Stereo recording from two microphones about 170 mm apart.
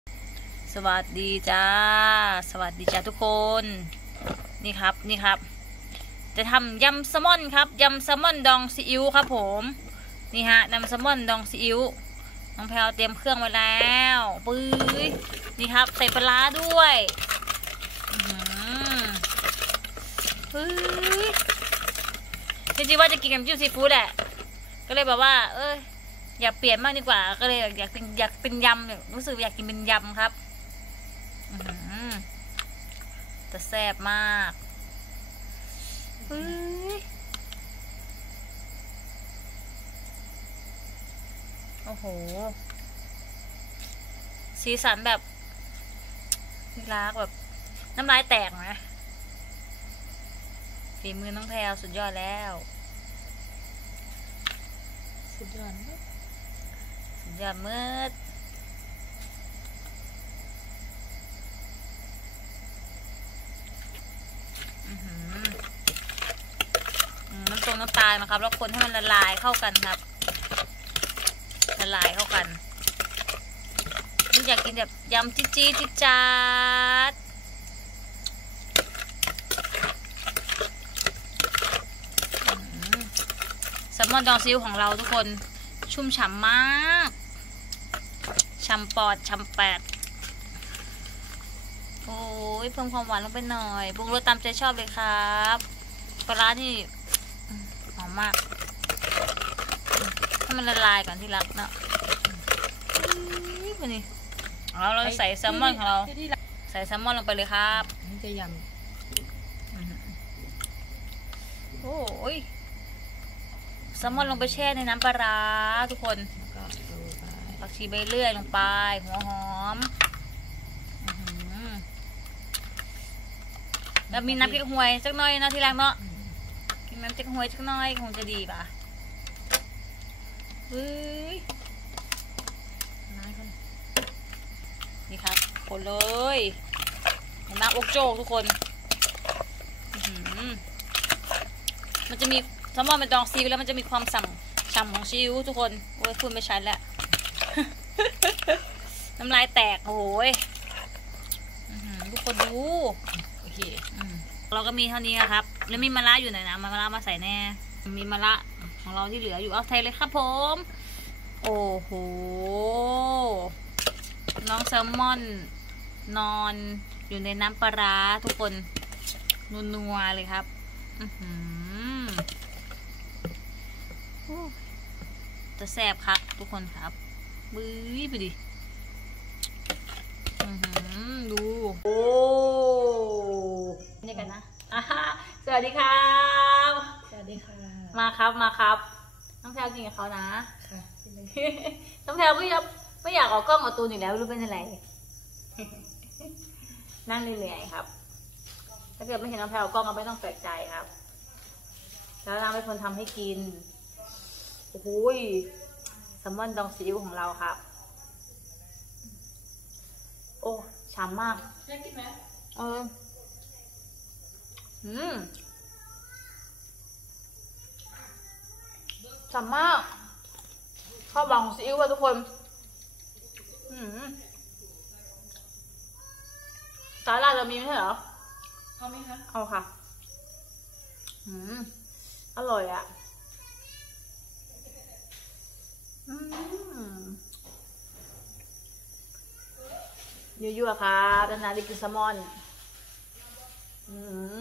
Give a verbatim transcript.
สวัสดีจ้าสวัสดีจ้าทุกคนนี่ครับนี่ครับจะทำยำแซลมอนครับยำแซลมอนดองซีอิ๊วครับผมนี่ฮะยำแซลมอนดองซีอิ๊วน้องแพลวเตรียมเครื่องไว้แล้วปื้ยนี่ครับใส่ปลาร้าด้วยปื้ยจริงๆว่าจะกินกับจิ้มซีฟู้ดแหละก็เลยแบบว่าเอ้ยอยากเปลี่ยนมากดีกว่าก็เลยอยากเป็นอยากเป็นยำรู้สึกอยากกินเป็นยำครับแต่แซ่บมากปื้ยโอ้โหสีสันแบบลากแบบน้ำลายแตกนะฝีมือน้องแพลวสุดยอดแล้วสุดยอดสุดยอดมืดน้ำตรงน้ำตาลนะครับแล้วคนให้มันละลายเข้ากันครับละลายเข้ากันนี่อยากกินแบบยำจี๊ดจี๊ดจ๊าดแซลมอนดองซีอิ๊วของเราทุกคนชุ่มฉ่ำมากฉ่ำปอดฉ่ำแปดโอ้ยเพิ่มความหวานลงไปหน่อยปรุงรสตามใจชอบเลยครับปลาร้าที่หอมมากให้มันละลายก่อนที่รักเนาะมานี่เอาเราใส่แซลมอนของเราใส่แซลมอนลงไปเลยครับนี่จะยำโอ้ยแซลมอนลงไปแช่ในน้ำปลาร้าทุกคนผักชีใบเลื่อยลงไปหัวหอมแล้วมีน้ำพริกหวยสักหน่อยนะที่รักเนาะกินน้ำพริกหวยสักหน่อยคงจะดีป่ะเฮ้ยนี่ครับคนเลยน้ำอกโจกทุกคนมันจะมีแซลมอนเป็นดองซีอิ๊วแล้วมันจะมีความสั่งฉ่ำของซีอิ๊วทุกคนโอ้ยพูดไม่ชัดแล้ว น้ำลายแตกโอ้ยทุกคนดูโอเคเราก็มีเท่านี้นะครับแล้วมีมะระอยู่ไหนนะมะระมาใส่แน่มีมะระของเราที่เหลืออยู่เอาใส่เลยครับผมโอ้โหน้องแซลมอนนอนอยู่ในน้ำปลาร้าทุกคนนัวๆเลยครับจะแซ่บครับทุกคนครับบื้อไปดิดูโอ้นี่กันนะสวัสดีครับสวัสดีค่ะมาครับมาครับน้องแพลวกินกับเขานะค่ะน้องแพลวไม่อยากไม่อยากออกกล้องกับตูนอีกแล้วรู้เป็นอะไรนั่งเรื่อยๆครับถ้าเกิดไม่เห็นน้องแพลวกล้องก็ไม่ต้องแปลกใจครับแล้วนางเป็นคนทำให้กินโอ้โหแซลมอนดองซีอิ๊วของเราครับโอ้ฉ่ำมากอยากกินไหมเอออืมฉ่ำมากข้าวบางซีอิ๊วว่ะทุกคนอืมสาลาเรามีไหมเหรอเอาไหมคะเอาค่ะอืมอร่อยอ่ะอืมยั่วๆครับนานๆได้กินแซลมอนอืม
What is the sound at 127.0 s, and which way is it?
Speech, 5° left (ahead or behind).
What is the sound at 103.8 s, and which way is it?
A woman's voice, 5° right (ahead or behind).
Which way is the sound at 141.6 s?
Centre (ahead or behind).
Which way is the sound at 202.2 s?
15° left (ahead or behind).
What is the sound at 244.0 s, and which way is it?
A woman's voice, 15° left (ahead or behind).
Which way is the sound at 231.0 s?
10° left (ahead or behind).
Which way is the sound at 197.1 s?
15° left (ahead or behind).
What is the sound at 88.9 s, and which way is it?
A woman's voice, centre (ahead or behind).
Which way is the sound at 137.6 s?
Centre (ahead or behind).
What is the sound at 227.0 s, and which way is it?
A woman's voice, 5° left (ahead or behind).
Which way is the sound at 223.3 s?
5° left (ahead or behind).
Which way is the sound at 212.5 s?
5° left (ahead or behind).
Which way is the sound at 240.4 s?
5° left (ahead or behind).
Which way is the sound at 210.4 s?
10° left (ahead or behind).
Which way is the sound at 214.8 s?
5° left (ahead or behind).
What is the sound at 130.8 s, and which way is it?
A woman's voice, centre (ahead or behind).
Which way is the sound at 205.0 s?
10° left (ahead or behind).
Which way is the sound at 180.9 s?
5° right (ahead or behind).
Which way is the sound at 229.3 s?
5° left (ahead or behind).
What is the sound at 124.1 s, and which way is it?
A woman's voice, 5° left (ahead or behind).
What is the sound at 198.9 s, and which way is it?
Speech, 10° left (ahead or behind).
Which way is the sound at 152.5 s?
5° right (ahead or behind).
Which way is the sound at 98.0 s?
10° right (ahead or behind).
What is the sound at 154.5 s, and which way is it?
Speech, centre (ahead or behind).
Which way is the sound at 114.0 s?
5° left (ahead or behind).